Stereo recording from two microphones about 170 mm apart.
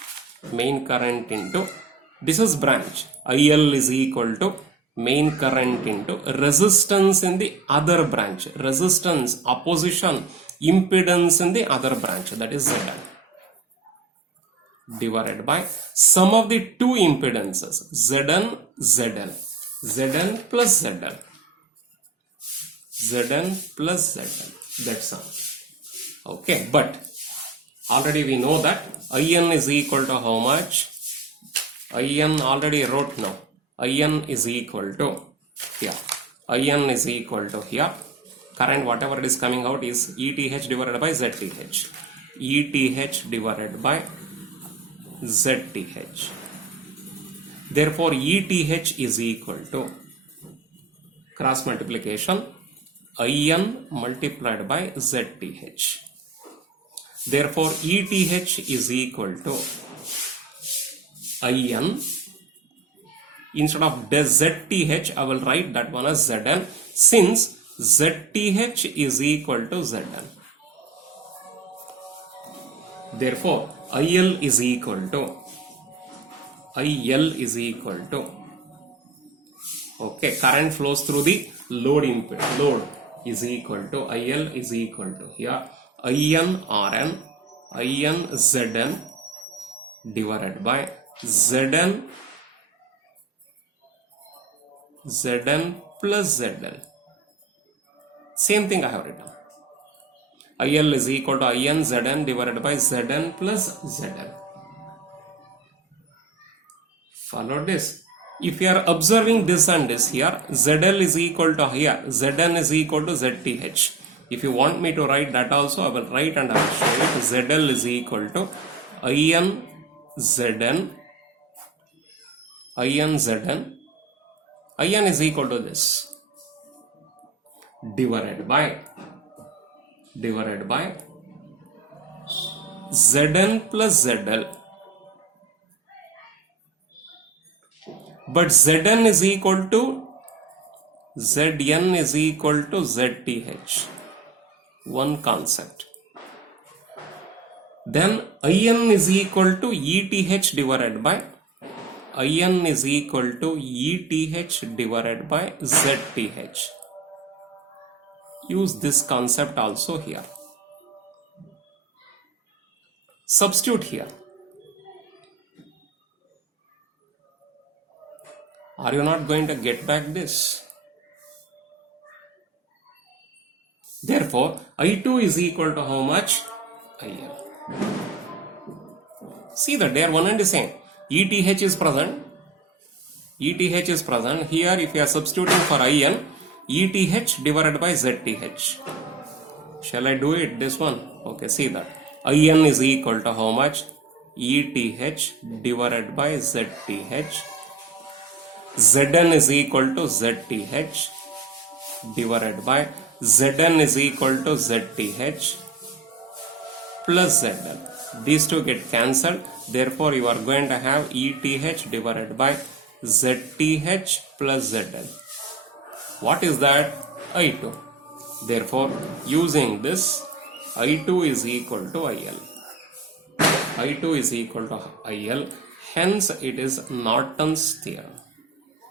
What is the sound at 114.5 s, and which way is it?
Speech, 45° right (ahead or behind).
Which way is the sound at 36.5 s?
35° right (ahead or behind).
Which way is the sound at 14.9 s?
40° right (ahead or behind).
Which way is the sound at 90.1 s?
45° right (ahead or behind).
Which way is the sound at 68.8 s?
40° right (ahead or behind).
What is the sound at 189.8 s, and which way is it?
Speech, 40° right (ahead or behind).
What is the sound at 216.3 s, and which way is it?
Speech, 40° right (ahead or behind).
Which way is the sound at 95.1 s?
45° right (ahead or behind).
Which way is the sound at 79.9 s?
50° right (ahead or behind).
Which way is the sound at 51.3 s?
50° right (ahead or behind).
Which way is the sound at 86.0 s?
50° right (ahead or behind).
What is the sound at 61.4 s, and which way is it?
Speech, 50° right (ahead or behind).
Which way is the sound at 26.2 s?
40° right (ahead or behind).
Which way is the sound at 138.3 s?
40° right (ahead or behind).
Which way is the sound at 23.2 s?
40° right (ahead or behind).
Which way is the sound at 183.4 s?
40° right (ahead or behind).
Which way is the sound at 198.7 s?
40° right (ahead or behind).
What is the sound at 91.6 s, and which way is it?
Speech, 45° right (ahead or behind).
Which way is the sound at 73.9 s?
50° right (ahead or behind).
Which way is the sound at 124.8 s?
40° right (ahead or behind).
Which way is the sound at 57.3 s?
40° right (ahead or behind).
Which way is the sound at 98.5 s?
45° right (ahead or behind).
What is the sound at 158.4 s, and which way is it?
Speech, 40° right (ahead or behind).